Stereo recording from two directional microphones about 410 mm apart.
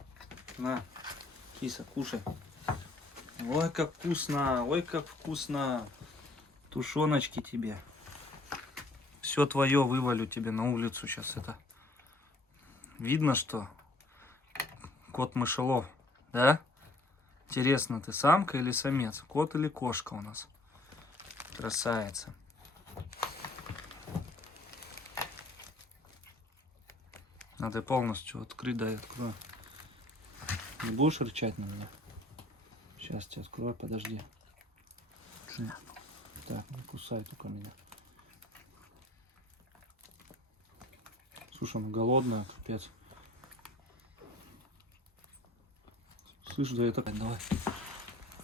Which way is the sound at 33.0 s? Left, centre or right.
Centre.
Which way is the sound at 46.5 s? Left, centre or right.
Centre.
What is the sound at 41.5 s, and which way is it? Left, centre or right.
Speech, centre.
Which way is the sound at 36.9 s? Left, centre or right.
Centre.